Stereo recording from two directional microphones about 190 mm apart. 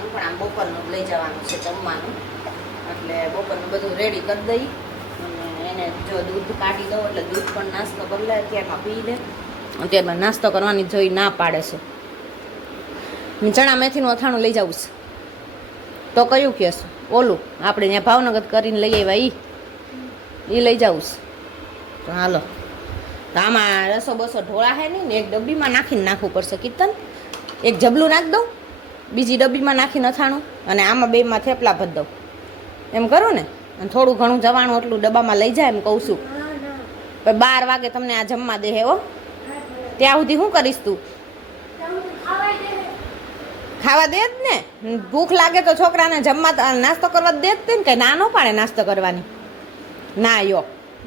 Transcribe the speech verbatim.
પણ આમ બપોરનું લઈ જવાનું છે જમવાનું, એટલે બપોરનું બધું રેડી કરી દઈ અને એને જો દૂધ કાઢી દઉં એટલે દૂધ પણ નાસ્તો કરી લે, અત્યારમાં પી લે. અત્યારમાં નાસ્તો કરવાની જોઈ ના પાડે છે. ચણા મેથીનું અથાણું લઈ જવું છે તો કયું કહેશું? ઓલું આપણે ત્યાં ભાવનગર કરીને લઈ આવ્યા એ એ લઈ જવું છે. તો હાલો, તો આમાં રસો બસો ઢોળા છે નહીં ને, એક ડબ્બીમાં નાખીને નાખવું પડશે. કીર્તન એક જબલું નાખી દઉં, બીજી ડબ્બીમાં નાખીને અથાણું, અને આમાં બેમાં થેપલા ભરી દઉં, એમ કરું ને. અને થોડું ઘણું જવાનું એટલું ડબ્બામાં લઈ જાય એમ કહું છું. પણ બાર વાગે તમને આ જમવા દે હો, ત્યાં સુધી શું કરીશ તું? ખાવા દે જ ને. ભૂખ લાગે તો છોકરાને જમવા નાસ્તો કરવા દે જ ને, કંઈ ના ન પાડે નાસ્તો કરવાની. ના યો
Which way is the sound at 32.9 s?
15° right (ahead or behind).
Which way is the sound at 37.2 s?
10° right (ahead or behind).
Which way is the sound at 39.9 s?
10° right (ahead or behind).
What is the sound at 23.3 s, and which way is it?
A woman's voice, 40° right (ahead or behind).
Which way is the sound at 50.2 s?
15° right (ahead or behind).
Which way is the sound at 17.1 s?
10° right (ahead or behind).